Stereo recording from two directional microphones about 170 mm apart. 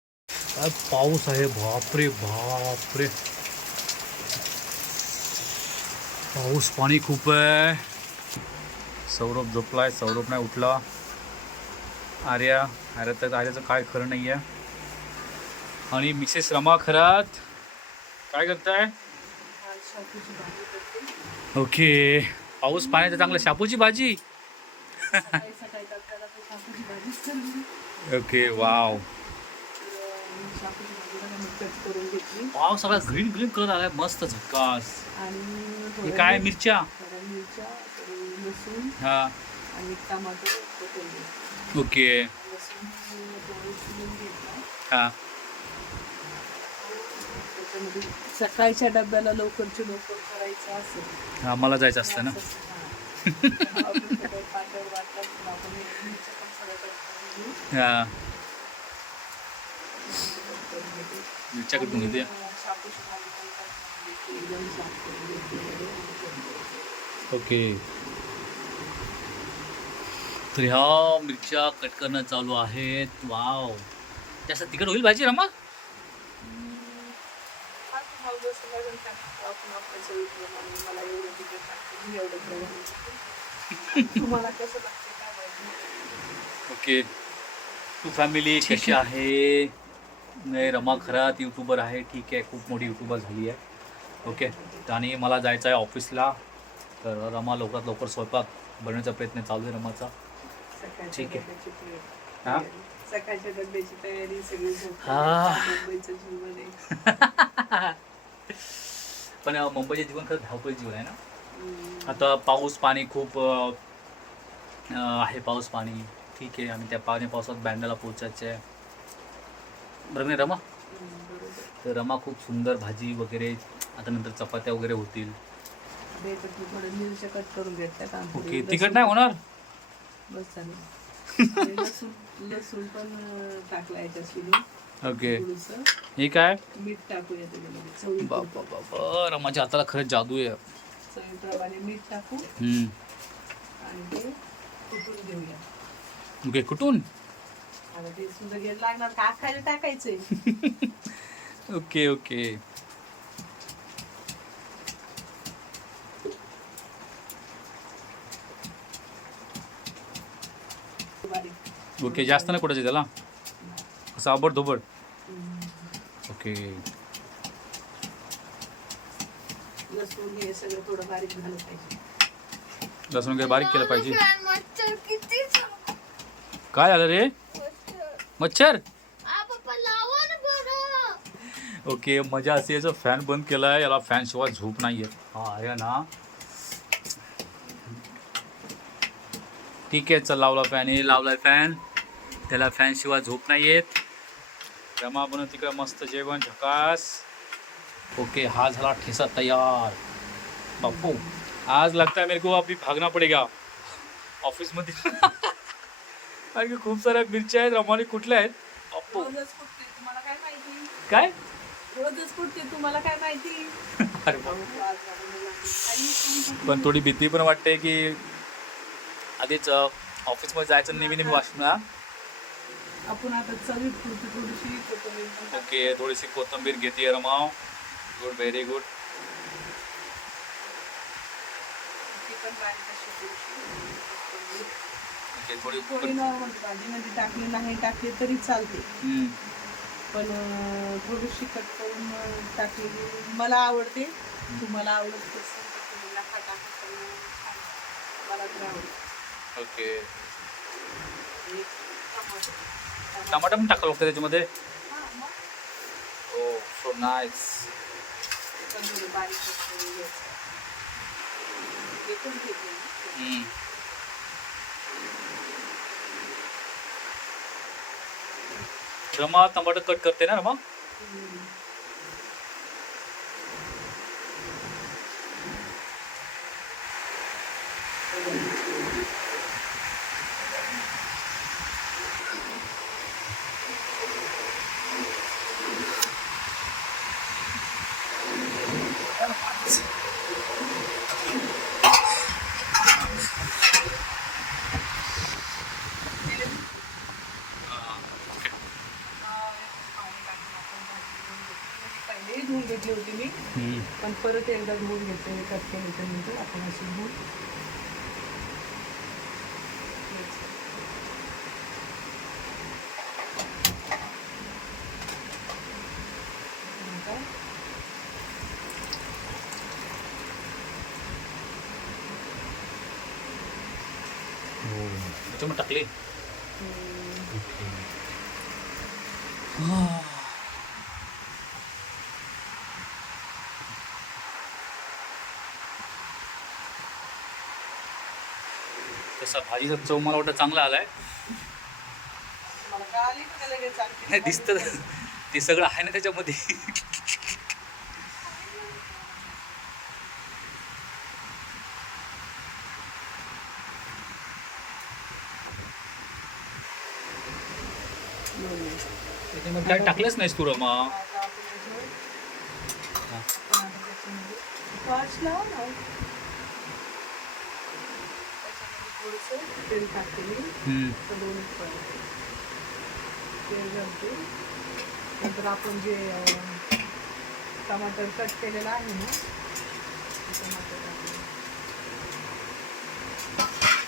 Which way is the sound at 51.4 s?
15° right (ahead or behind).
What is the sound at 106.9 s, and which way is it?
Speech, 5° left (ahead or behind).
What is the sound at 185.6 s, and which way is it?
Speech, 20° right (ahead or behind).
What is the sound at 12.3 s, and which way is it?
Speech, 10° right (ahead or behind).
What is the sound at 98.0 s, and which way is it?
Speech, centre (ahead or behind).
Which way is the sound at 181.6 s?
5° right (ahead or behind).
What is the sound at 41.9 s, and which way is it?
Speech, 10° right (ahead or behind).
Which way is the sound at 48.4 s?
30° left (ahead or behind).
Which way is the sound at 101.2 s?
5° right (ahead or behind).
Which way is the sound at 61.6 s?
5° right (ahead or behind).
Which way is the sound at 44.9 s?
20° right (ahead or behind).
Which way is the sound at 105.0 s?
Centre (ahead or behind).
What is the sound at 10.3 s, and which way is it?
Speech, 10° right (ahead or behind).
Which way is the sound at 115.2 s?
5° left (ahead or behind).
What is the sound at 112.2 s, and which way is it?
Speech, centre (ahead or behind).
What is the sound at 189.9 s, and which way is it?
Speech, 10° right (ahead or behind).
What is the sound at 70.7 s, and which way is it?
Speech, 15° right (ahead or behind).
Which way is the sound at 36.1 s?
Centre (ahead or behind).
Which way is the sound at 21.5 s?
10° right (ahead or behind).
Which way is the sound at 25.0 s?
10° right (ahead or behind).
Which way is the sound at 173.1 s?
5° right (ahead or behind).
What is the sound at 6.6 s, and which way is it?
Speech, 15° right (ahead or behind).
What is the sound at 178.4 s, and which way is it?
Speech, 10° right (ahead or behind).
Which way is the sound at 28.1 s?
15° right (ahead or behind).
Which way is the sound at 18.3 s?
5° right (ahead or behind).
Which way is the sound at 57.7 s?
10° right (ahead or behind).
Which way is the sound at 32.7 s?
10° right (ahead or behind).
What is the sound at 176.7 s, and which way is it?
Speech, 15° right (ahead or behind).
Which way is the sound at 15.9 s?
5° right (ahead or behind).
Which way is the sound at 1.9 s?
5° right (ahead or behind).